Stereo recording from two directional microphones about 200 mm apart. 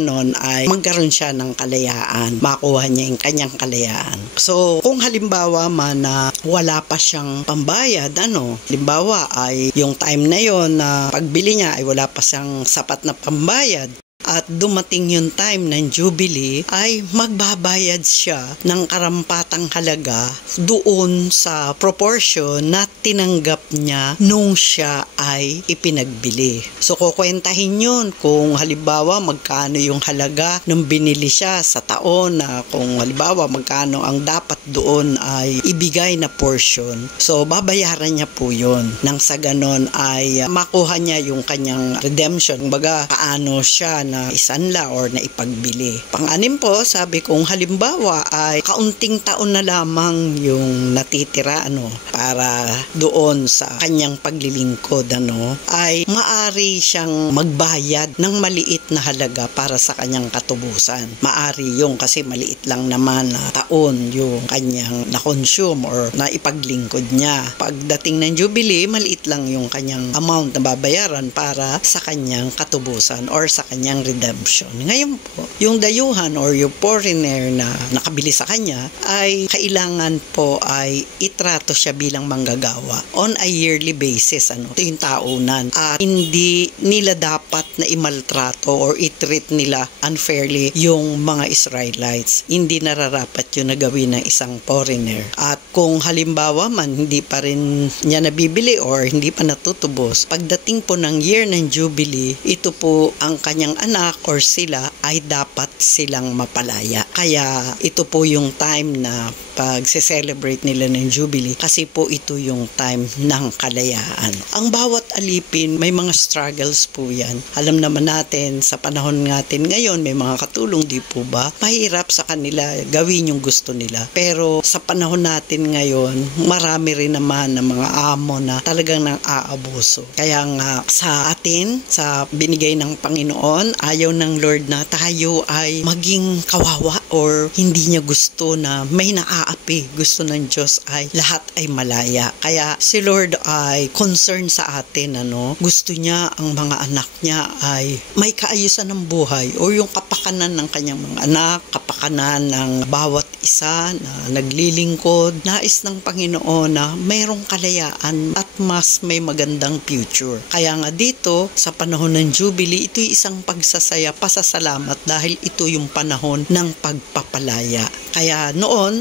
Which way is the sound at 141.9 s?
35° left (ahead or behind).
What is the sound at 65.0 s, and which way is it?
Speech, 35° left (ahead or behind).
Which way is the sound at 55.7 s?
40° left (ahead or behind).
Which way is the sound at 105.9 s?
35° left (ahead or behind).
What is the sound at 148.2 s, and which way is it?
Speech, 35° left (ahead or behind).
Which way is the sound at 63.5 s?
35° left (ahead or behind).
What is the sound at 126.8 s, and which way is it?
Speech, 35° left (ahead or behind).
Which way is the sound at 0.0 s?
35° left (ahead or behind).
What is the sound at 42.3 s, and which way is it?
A man's voice, 30° left (ahead or behind).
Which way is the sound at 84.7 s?
40° left (ahead or behind).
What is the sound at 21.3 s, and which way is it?
Speech, 40° left (ahead or behind).